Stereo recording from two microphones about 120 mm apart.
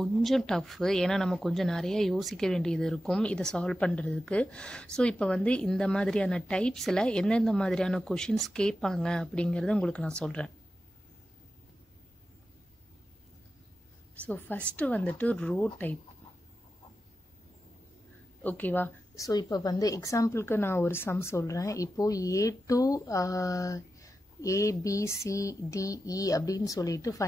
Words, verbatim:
கொஞ்சம் டஃப்பு, ஏன்னா நம்ம கொஞ்சம் நிறைய யோசிக்க வேண்டியது இருக்கும் இதை சால்வ் பண்ணுறதுக்கு. ஸோ இப்போ வந்து இந்த மாதிரியான டைப்ஸில் எந்தெந்த மாதிரியான கொஷின்ஸ் கேட்பாங்க அப்படிங்கிறத உங்களுக்கு நான் சொல்கிறேன். ஸோ ஃபஸ்ட்டு வந்துட்டு ரோ டைப், ஓகேவா? ஸோ இப்போ வந்து எக்ஸாம்பிளுக்கு நான் ஒரு சம் சொல்கிறேன். இப்போது ஏ டூ ஏபிசிடிஇ அப்படின்னு சொல்லிட்டு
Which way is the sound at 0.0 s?
Centre (ahead or behind).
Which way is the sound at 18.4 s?
15° left (ahead or behind).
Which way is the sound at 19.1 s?
30° left (ahead or behind).